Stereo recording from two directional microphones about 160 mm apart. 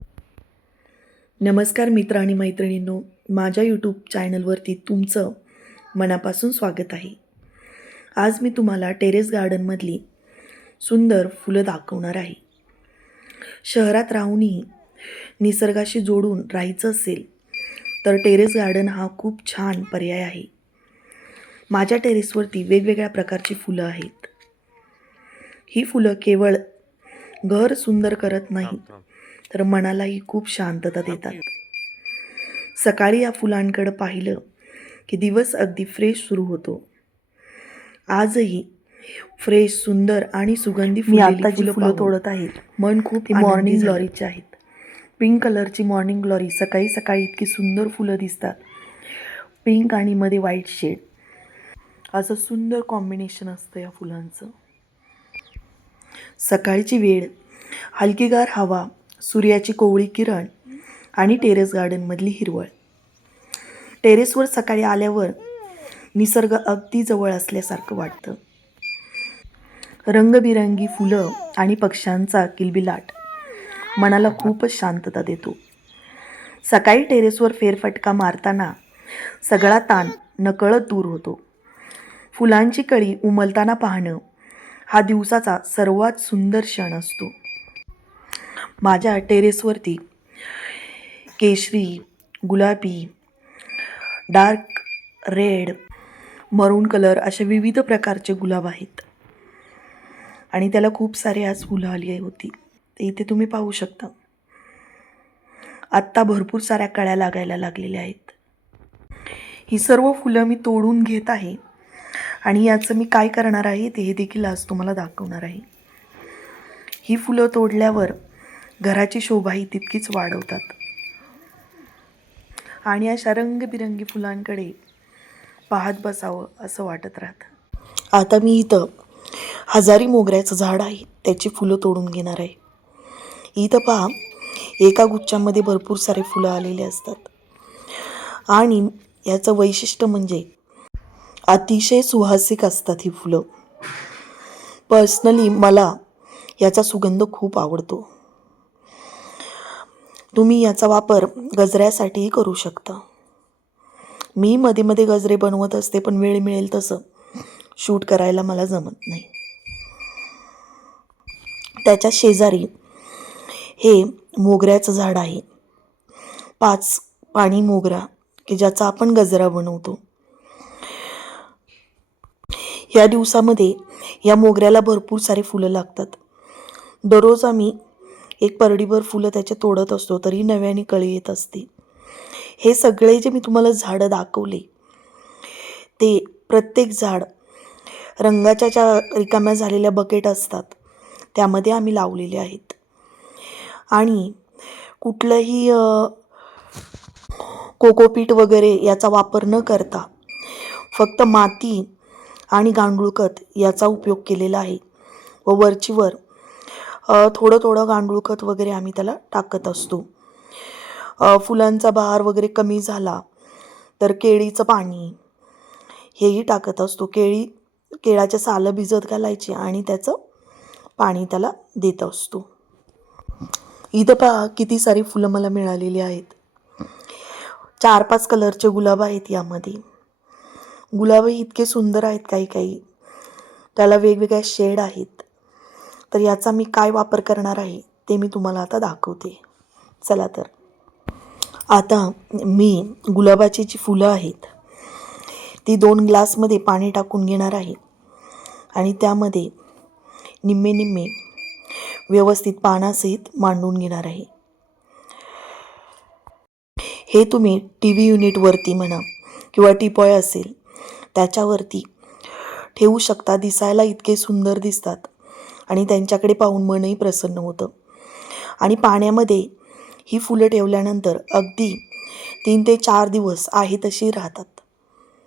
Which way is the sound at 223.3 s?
5° right (ahead or behind).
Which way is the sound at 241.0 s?
10° right (ahead or behind).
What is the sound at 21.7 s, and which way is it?
Speech, centre (ahead or behind).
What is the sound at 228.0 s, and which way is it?
A woman's voice, 20° left (ahead or behind).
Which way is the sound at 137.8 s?
5° right (ahead or behind).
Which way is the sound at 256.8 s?
Centre (ahead or behind).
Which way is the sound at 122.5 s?
Centre (ahead or behind).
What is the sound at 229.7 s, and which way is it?
Speech, 5° right (ahead or behind).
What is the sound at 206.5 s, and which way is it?
Speech, centre (ahead or behind).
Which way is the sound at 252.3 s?
5° right (ahead or behind).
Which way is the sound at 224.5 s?
Centre (ahead or behind).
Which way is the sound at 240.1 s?
5° right (ahead or behind).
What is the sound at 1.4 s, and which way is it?
A woman's voice, 5° left (ahead or behind).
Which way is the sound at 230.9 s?
Centre (ahead or behind).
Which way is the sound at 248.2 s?
5° right (ahead or behind).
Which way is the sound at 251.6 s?
5° right (ahead or behind).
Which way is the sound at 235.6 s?
5° right (ahead or behind).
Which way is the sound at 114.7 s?
Centre (ahead or behind).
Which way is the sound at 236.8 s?
5° right (ahead or behind).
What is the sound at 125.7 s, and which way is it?
Speech, centre (ahead or behind).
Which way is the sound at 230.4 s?
Centre (ahead or behind).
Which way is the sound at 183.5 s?
5° right (ahead or behind).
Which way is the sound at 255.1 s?
10° right (ahead or behind).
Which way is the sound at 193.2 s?
5° right (ahead or behind).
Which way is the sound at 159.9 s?
5° right (ahead or behind).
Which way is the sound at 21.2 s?
Centre (ahead or behind).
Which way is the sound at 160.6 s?
5° right (ahead or behind).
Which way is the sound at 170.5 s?
Centre (ahead or behind).